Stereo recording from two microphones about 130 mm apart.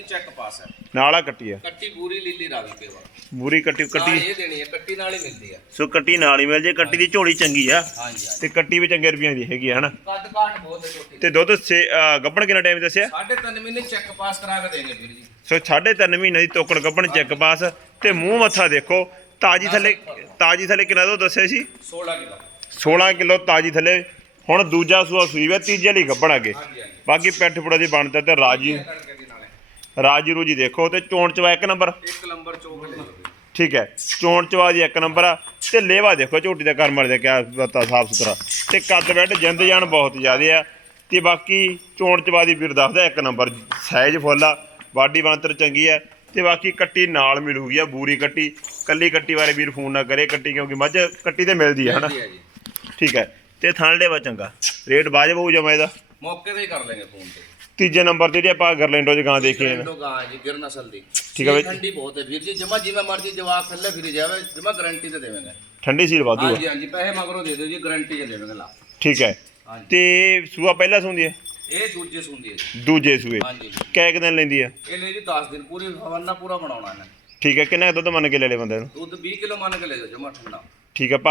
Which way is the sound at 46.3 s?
10° left (ahead or behind).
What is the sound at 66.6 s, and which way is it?
A man's voice, 30° left (ahead or behind).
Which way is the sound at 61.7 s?
20° left (ahead or behind).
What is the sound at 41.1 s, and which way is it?
A man's voice, 15° left (ahead or behind).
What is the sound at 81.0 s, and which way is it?
A man's voice, 15° left (ahead or behind).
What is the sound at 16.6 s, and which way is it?
A man's voice, centre (ahead or behind).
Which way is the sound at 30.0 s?
15° left (ahead or behind).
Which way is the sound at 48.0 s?
5° left (ahead or behind).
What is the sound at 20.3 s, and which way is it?
A man's voice, 25° left (ahead or behind).